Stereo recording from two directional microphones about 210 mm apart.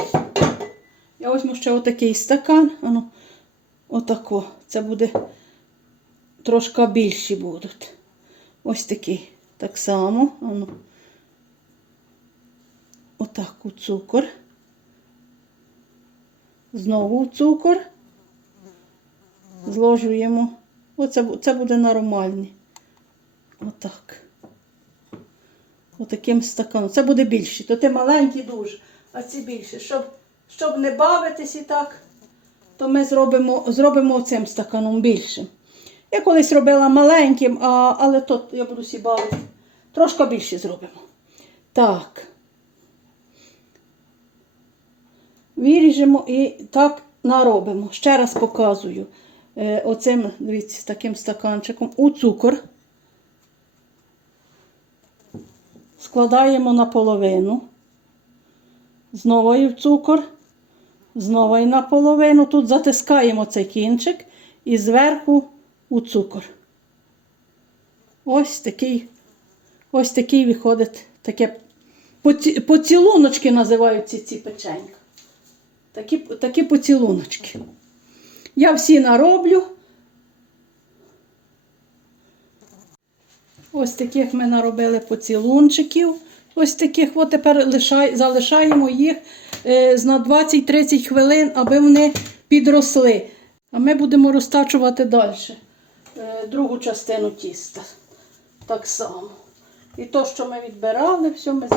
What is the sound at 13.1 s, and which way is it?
Speech, 40° right (ahead or behind).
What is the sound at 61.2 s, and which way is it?
Speech, 35° right (ahead or behind).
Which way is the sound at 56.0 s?
35° right (ahead or behind).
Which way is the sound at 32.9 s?
45° right (ahead or behind).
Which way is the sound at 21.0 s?
40° right (ahead or behind).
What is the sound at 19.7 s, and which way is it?
Speech, 40° right (ahead or behind).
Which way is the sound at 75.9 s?
40° right (ahead or behind).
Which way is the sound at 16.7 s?
40° right (ahead or behind).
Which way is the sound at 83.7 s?
50° right (ahead or behind).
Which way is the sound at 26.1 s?
40° right (ahead or behind).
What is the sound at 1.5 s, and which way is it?
Speech, 40° right (ahead or behind).